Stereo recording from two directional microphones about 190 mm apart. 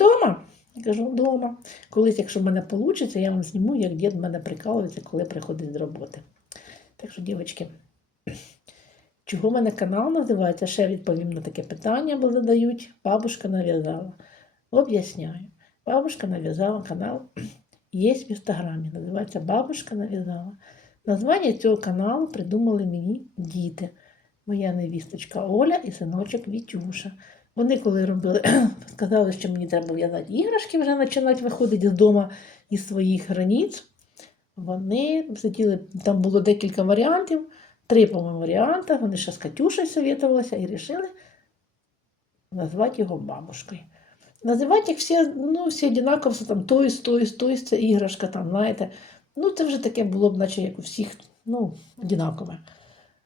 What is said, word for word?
Дома? Я кажу, вдома. Колись, якщо в мене вийде, я вам зніму, як дід мене прикалується, коли приходить з роботи. Так що, дівчатки, чого в мене канал називається? Ще відповім на таке питання, бо задають. Бабушка нав'язала. Об'ясняю. Бабушка нав'язала канал. Є в інстаграмі. Називається «Бабушка нав'язала». Названня цього каналу придумали мені діти. Моя невісточка Оля і синочок Вітюша. Вони коли робили, сказали, що мені треба в'язати іграшки, вже починати виходити з дому із своїх границь. Вони сиділи, там було декілька варіантів, три, по-моєму, варіанти. Вони ще з Катюшею совєтувалися і вирішили назвати його «Бабушкою». Називати їх всі, ну, всі однаково, там тойс, тойс, тойс, це іграшка, там, знаєте. Ну, це вже таке було б, наче як у всіх, ну, однакове.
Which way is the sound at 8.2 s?
40° left (ahead or behind).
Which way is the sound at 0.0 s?
40° left (ahead or behind).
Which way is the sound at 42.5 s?
45° left (ahead or behind).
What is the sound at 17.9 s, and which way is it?
A woman's voice, 45° left (ahead or behind).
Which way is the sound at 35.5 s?
40° left (ahead or behind).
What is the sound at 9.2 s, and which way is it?
Speech, 45° left (ahead or behind).